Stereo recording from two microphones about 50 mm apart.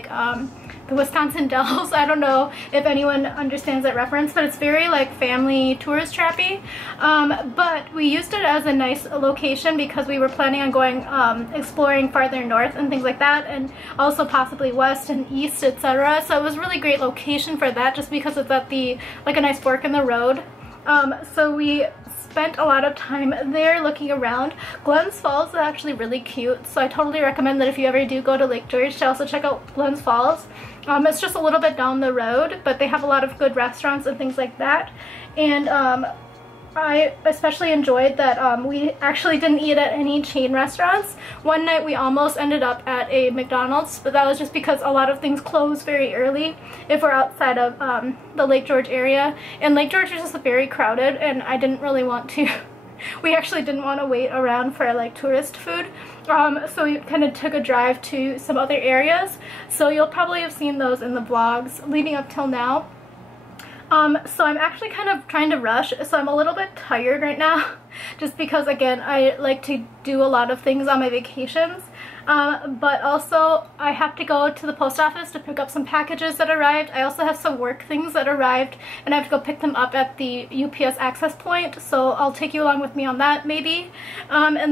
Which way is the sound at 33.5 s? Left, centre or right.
Centre.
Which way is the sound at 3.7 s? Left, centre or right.
Left.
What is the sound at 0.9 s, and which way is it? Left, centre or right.
A woman's voice, centre.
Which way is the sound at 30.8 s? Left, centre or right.
Centre.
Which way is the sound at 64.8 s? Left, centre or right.
Centre.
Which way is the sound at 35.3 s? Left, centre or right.
Left.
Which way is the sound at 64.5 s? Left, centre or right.
Left.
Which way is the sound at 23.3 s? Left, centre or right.
Centre.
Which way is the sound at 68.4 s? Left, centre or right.
Left.